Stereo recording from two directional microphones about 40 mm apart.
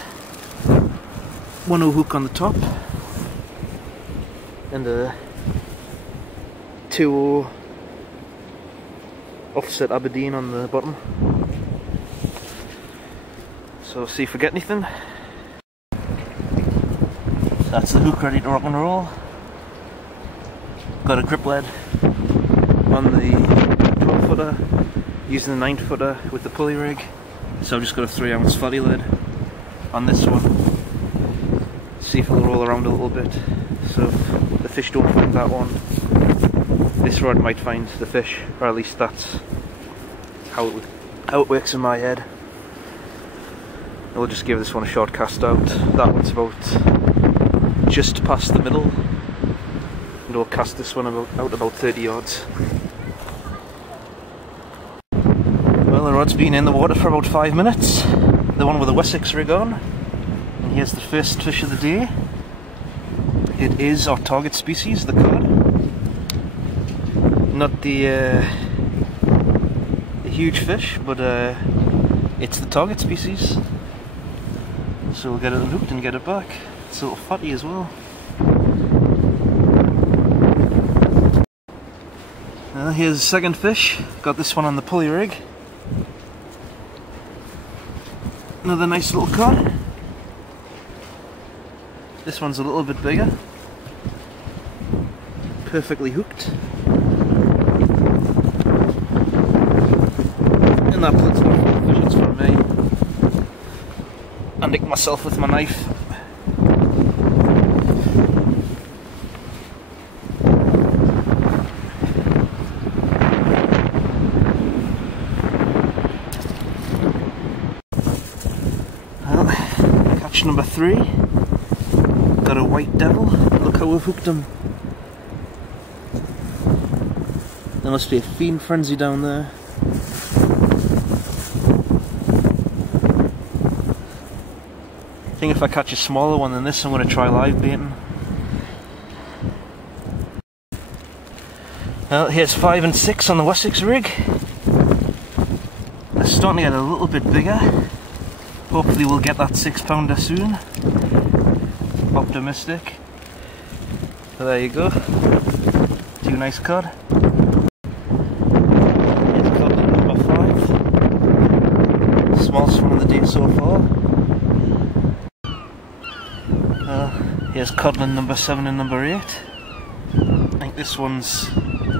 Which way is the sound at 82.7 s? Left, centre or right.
Right.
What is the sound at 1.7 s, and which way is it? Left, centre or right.
Speech, right.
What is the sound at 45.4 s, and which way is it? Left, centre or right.
Speech, right.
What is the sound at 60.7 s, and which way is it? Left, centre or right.
Speech, right.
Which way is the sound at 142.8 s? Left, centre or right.
Right.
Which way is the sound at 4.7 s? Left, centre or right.
Right.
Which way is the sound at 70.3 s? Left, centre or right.
Right.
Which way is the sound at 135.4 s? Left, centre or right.
Right.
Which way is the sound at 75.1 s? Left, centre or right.
Right.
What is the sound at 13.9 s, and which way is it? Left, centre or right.
Speech, right.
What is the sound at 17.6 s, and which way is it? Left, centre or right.
Speech, right.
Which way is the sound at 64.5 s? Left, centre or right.
Right.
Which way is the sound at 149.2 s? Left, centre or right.
Right.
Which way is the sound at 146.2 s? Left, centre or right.
Right.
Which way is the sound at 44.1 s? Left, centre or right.
Centre.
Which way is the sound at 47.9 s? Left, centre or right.
Centre.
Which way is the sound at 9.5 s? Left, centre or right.
Right.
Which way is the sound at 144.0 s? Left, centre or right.
Right.